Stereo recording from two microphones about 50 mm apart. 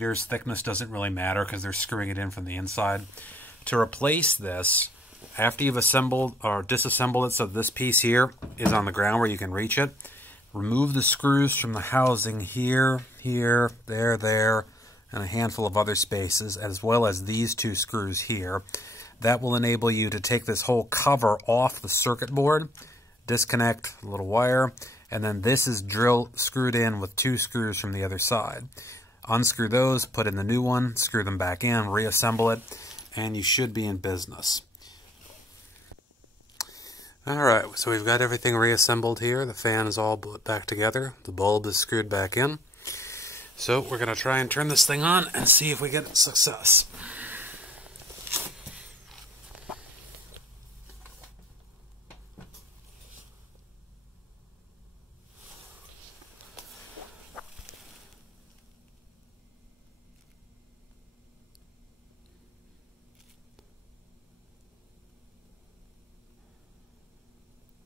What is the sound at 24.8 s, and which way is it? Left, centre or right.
Speech, left.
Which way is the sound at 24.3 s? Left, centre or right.
Left.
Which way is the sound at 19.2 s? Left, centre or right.
Left.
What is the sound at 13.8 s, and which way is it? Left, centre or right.
Speech, left.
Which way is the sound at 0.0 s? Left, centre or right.
Left.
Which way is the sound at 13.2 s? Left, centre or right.
Left.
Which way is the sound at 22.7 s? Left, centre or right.
Left.